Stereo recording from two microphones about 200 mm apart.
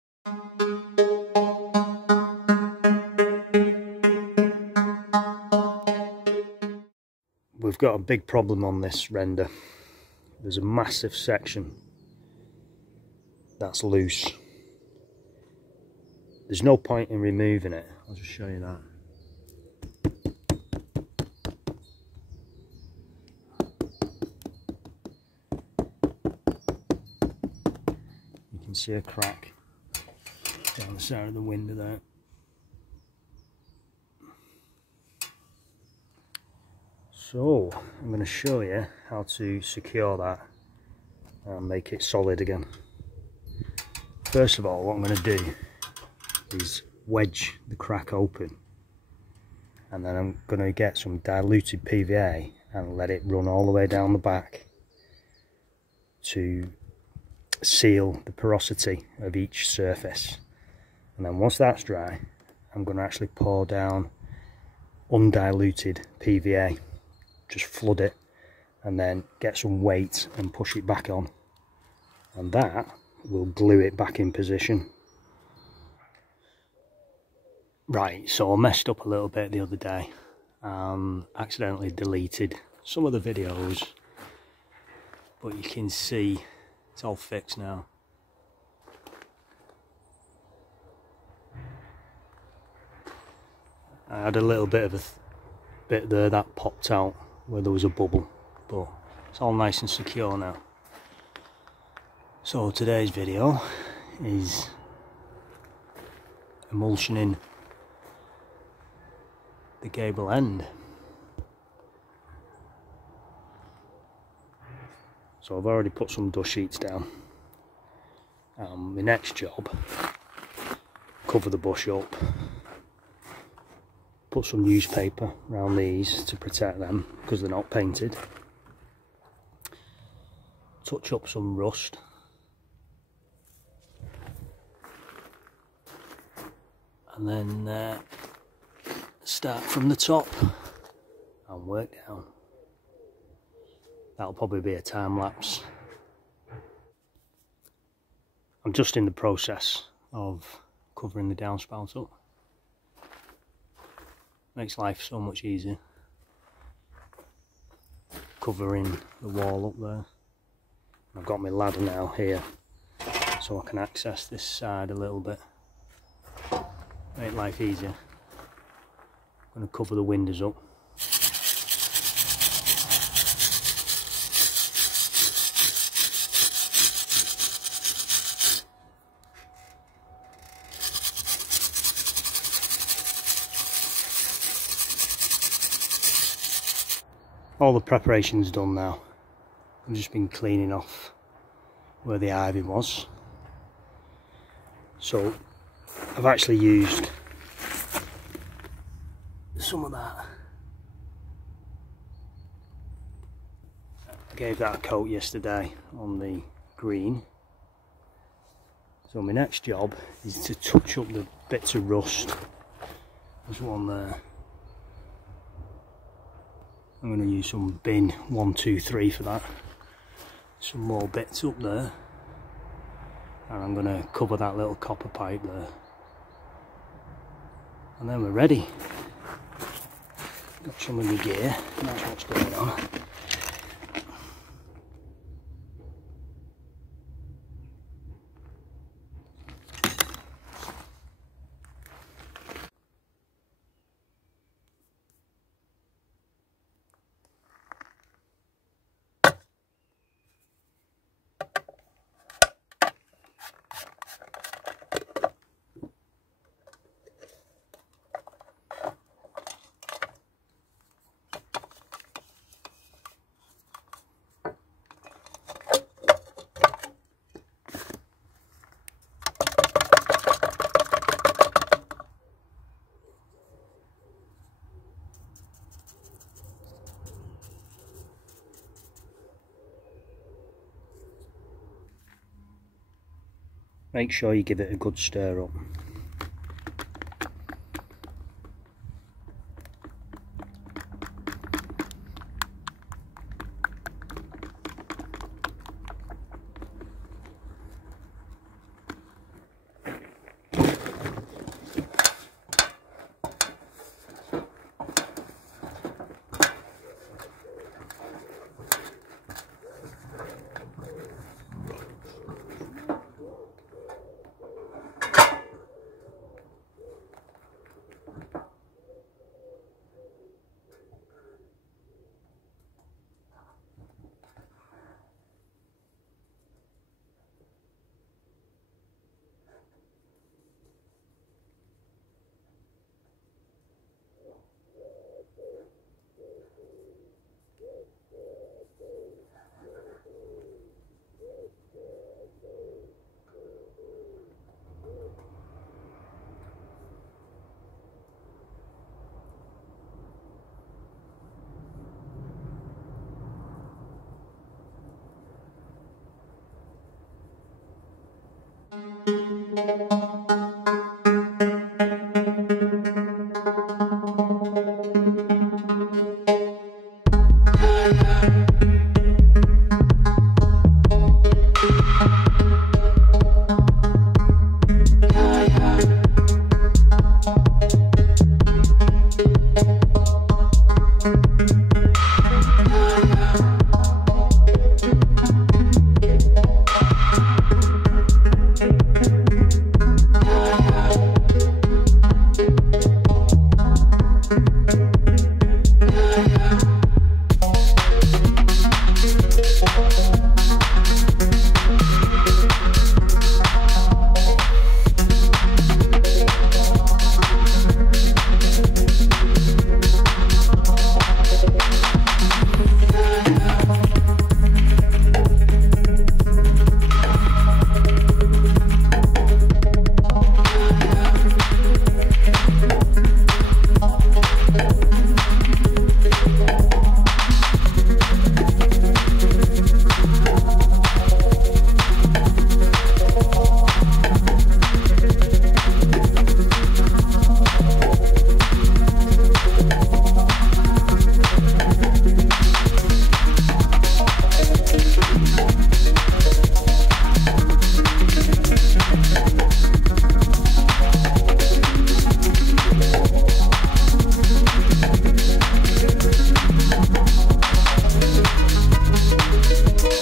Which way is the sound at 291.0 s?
10° left (ahead or behind).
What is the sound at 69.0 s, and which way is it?
Speech, centre (ahead or behind).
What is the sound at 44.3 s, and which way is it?
Speech, centre (ahead or behind).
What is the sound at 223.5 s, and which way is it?
Speech, 5° left (ahead or behind).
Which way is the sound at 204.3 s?
Centre (ahead or behind).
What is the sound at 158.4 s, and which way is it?
Speech, centre (ahead or behind).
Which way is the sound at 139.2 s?
Centre (ahead or behind).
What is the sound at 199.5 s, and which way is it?
A man's voice, centre (ahead or behind).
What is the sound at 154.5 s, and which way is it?
Speech, centre (ahead or behind).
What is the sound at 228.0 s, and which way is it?
Speech, centre (ahead or behind).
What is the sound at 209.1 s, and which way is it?
Speech, 20° left (ahead or behind).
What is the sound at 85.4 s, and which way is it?
Speech, centre (ahead or behind).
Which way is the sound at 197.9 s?
5° right (ahead or behind).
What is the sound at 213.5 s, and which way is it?
Speech, 10° left (ahead or behind).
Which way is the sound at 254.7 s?
5° right (ahead or behind).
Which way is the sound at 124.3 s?
10° right (ahead or behind).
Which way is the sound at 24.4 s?
20° left (ahead or behind).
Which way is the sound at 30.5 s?
40° left (ahead or behind).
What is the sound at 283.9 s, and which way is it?
Speech, 5° right (ahead or behind).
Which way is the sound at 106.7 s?
Centre (ahead or behind).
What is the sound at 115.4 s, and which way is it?
Speech, centre (ahead or behind).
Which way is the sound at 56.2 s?
5° right (ahead or behind).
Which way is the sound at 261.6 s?
10° right (ahead or behind).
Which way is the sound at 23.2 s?
5° left (ahead or behind).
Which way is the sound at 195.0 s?
Centre (ahead or behind).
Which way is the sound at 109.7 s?
Centre (ahead or behind).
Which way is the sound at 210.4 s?
5° right (ahead or behind).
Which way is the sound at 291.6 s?
5° right (ahead or behind).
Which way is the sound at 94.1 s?
Centre (ahead or behind).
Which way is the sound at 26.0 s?
5° left (ahead or behind).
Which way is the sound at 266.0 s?
Centre (ahead or behind).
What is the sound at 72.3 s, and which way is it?
Speech, centre (ahead or behind).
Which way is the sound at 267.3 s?
10° right (ahead or behind).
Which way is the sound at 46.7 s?
Centre (ahead or behind).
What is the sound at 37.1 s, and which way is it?
Speech, 10° left (ahead or behind).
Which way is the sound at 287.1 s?
5° right (ahead or behind).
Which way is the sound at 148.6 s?
5° left (ahead or behind).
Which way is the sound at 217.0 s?
Centre (ahead or behind).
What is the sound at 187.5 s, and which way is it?
Speech, 5° left (ahead or behind).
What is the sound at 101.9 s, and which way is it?
Speech, centre (ahead or behind).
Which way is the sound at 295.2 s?
5° right (ahead or behind).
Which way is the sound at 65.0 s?
Centre (ahead or behind).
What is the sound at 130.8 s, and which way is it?
Speech, 10° right (ahead or behind).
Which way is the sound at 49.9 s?
Centre (ahead or behind).